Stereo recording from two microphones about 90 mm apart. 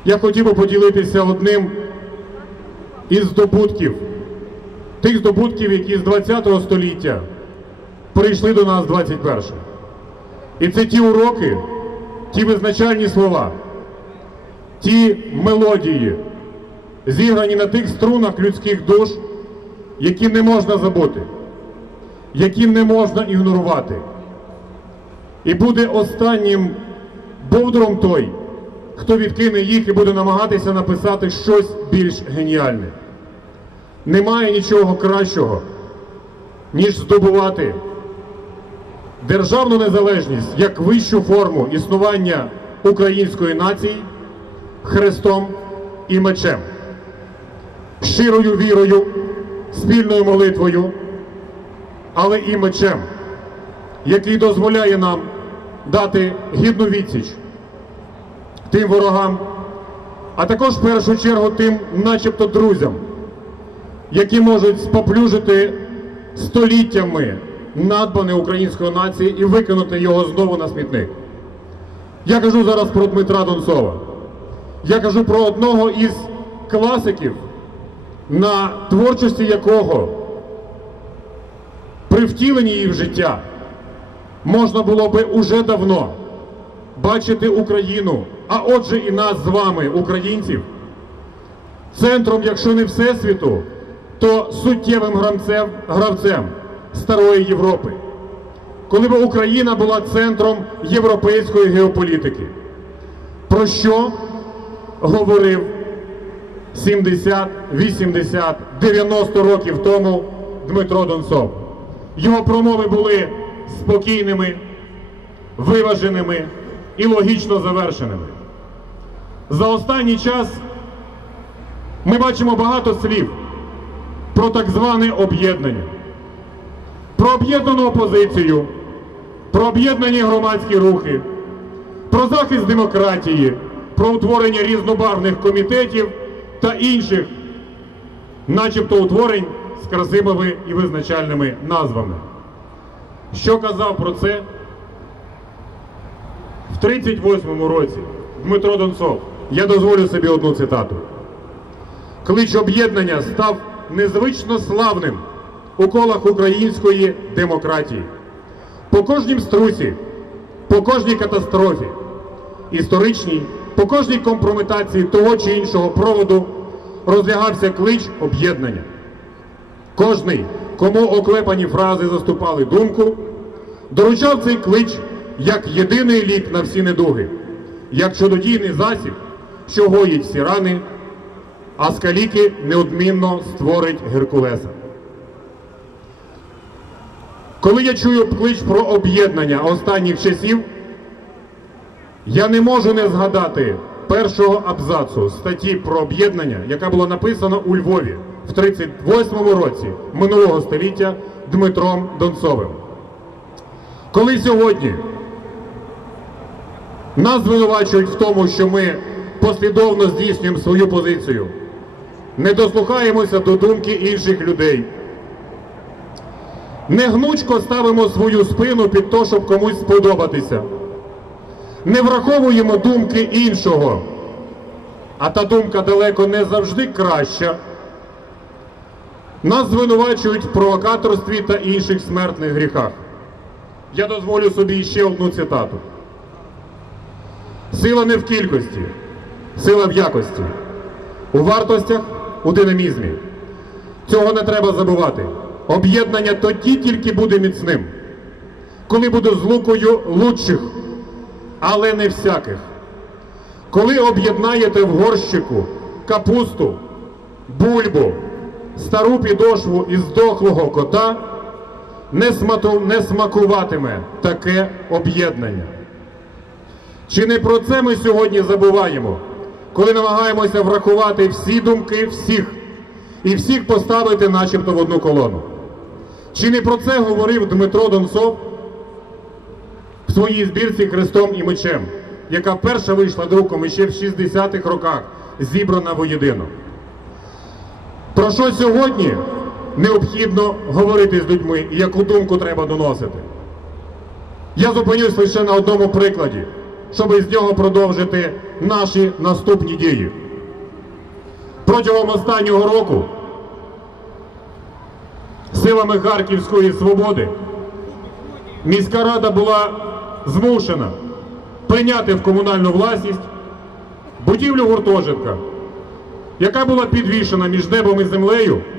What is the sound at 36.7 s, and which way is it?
A man's voice, 60° right (ahead or behind).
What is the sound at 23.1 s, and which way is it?
A man's voice, 60° right (ahead or behind).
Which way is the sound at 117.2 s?
90° right.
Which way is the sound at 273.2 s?
60° right (ahead or behind).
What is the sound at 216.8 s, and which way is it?
A man's voice, 60° right (ahead or behind).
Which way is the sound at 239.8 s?
60° right (ahead or behind).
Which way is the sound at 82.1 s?
60° right (ahead or behind).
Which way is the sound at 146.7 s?
90° right.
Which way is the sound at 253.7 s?
60° right (ahead or behind).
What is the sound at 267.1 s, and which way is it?
A man's voice, 60° right (ahead or behind).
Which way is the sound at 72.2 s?
60° right (ahead or behind).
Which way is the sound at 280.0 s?
60° right (ahead or behind).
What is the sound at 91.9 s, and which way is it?
A man's voice, 60° right (ahead or behind).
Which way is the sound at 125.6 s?
45° right (ahead or behind).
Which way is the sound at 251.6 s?
55° right (ahead or behind).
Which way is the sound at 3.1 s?
60° right (ahead or behind).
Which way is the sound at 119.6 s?
85° right.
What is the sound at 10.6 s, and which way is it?
A man's voice, 60° right (ahead or behind).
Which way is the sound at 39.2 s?
60° right (ahead or behind).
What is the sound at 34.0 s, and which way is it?
A man's voice, 55° right (ahead or behind).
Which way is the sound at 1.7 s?
45° right (ahead or behind).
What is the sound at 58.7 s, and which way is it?
A man's voice, 60° right (ahead or behind).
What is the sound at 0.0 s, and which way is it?
A man's voice, 60° right (ahead or behind).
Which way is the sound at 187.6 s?
60° right (ahead or behind).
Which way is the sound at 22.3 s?
60° right (ahead or behind).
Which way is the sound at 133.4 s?
45° right (ahead or behind).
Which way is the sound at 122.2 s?
70° right (ahead or behind).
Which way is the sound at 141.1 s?
45° right (ahead or behind).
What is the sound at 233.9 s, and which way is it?
A man's voice, 60° right (ahead or behind).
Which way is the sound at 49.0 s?
50° right (ahead or behind).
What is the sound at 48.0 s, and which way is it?
A man's voice, 60° right (ahead or behind).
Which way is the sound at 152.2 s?
60° right (ahead or behind).